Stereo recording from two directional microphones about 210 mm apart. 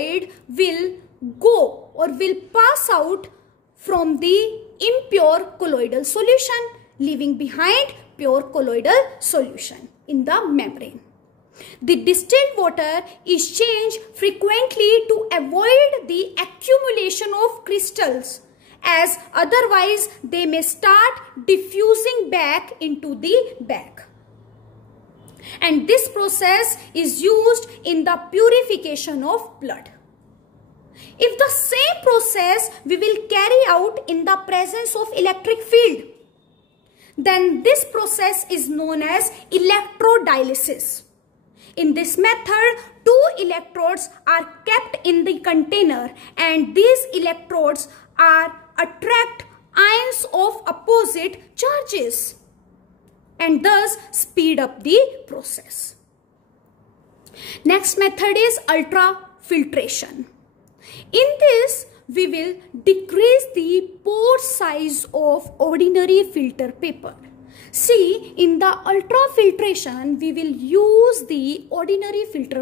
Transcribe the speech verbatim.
will go or will pass out from the impure colloidal solution, leaving behind pure colloidal solution in the membrane. The distilled water is changed frequently to avoid the accumulation of crystals, as otherwise they may start diffusing back into the bag. And this process is used in the purification of blood. If the same process we will carry out in the presence of electric field, then this process is known as electrodialysis. In this method, two electrodes are kept in the container, and these electrodes are attract ions of opposite charges and thus speed up the process. Next method is ultrafiltration. In this, we will decrease the pore size of ordinary filter paper. See, in the ultrafiltration, we will use the ordinary filter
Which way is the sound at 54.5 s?
45° left (ahead or behind).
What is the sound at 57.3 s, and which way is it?
A woman's voice, 50° left (ahead or behind).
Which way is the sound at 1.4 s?
40° left (ahead or behind).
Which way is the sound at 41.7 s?
50° left (ahead or behind).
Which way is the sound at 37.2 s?
40° left (ahead or behind).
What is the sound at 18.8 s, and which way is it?
A woman's voice, 45° left (ahead or behind).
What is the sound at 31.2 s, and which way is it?
A woman's voice, 40° left (ahead or behind).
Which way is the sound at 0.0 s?
45° left (ahead or behind).